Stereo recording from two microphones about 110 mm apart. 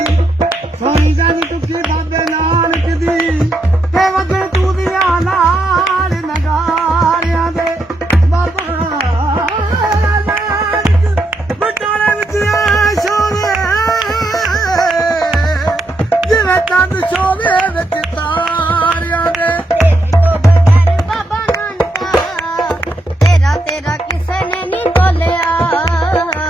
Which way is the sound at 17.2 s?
15° left (ahead or behind).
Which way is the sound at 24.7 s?
15° left (ahead or behind).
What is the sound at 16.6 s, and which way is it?
Music, 5° left (ahead or behind).